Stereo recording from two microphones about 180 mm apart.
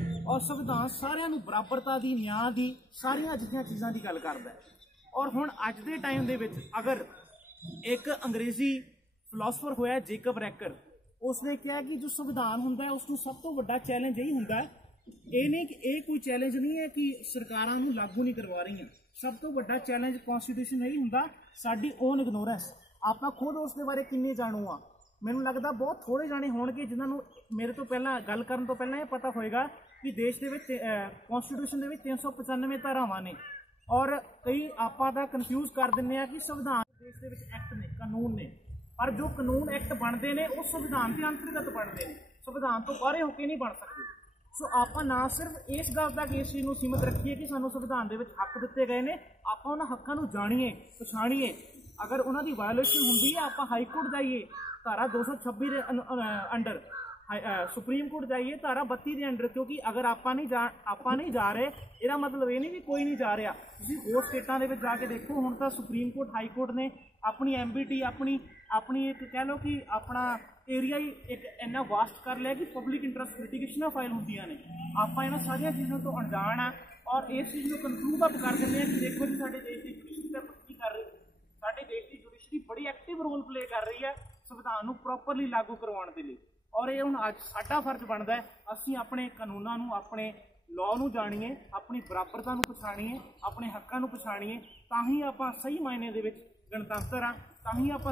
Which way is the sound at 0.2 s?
30° left (ahead or behind).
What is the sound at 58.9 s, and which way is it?
A man's voice, 10° left (ahead or behind).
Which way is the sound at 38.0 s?
Centre (ahead or behind).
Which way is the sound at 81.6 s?
10° left (ahead or behind).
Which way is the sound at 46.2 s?
40° left (ahead or behind).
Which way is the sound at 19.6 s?
65° left (ahead or behind).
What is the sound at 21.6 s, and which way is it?
A woman's voice, 40° left (ahead or behind).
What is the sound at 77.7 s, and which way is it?
A man's voice, 60° left (ahead or behind).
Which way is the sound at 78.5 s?
65° left (ahead or behind).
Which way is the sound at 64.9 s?
60° left (ahead or behind).